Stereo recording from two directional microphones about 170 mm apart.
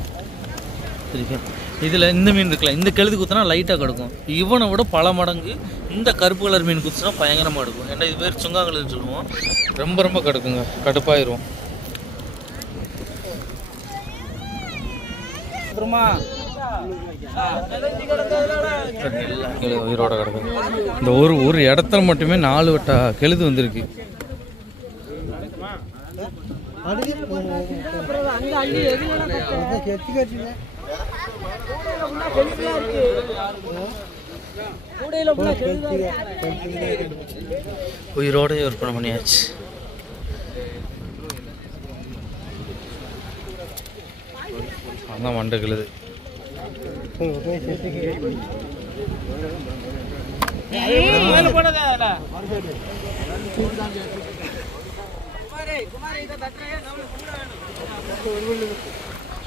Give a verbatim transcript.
சரிங்க. இதில் இந்த மீன் இருக்கலாம், இந்த கெழுது குத்துனா லைட்டாக கிடக்கும். இவனை விட பல மடங்கு இந்த கருப்பு கலர் மீன் குத்துனா பயங்கரமாக எடுக்கும். ஏன்னா இது பேர் சுங்காங்கல்னு சொல்லுவோம். ரொம்ப ரொம்ப கிடக்குங்க, கடுப்பாயிரும். உயிரோட கிடக்குங்க. இந்த ஒரு ஒரு இடத்துல மட்டுமே நாலு வட்ட கெழுது வந்திருக்கு. உயிரோட விற்பனை பண்ணியாச்சு. அதான் மண்டை கெழுது.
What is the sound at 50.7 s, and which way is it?
Speech, 55° right (ahead or behind).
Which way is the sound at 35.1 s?
25° right (ahead or behind).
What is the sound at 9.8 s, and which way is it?
Speech, centre (ahead or behind).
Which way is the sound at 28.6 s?
75° right (ahead or behind).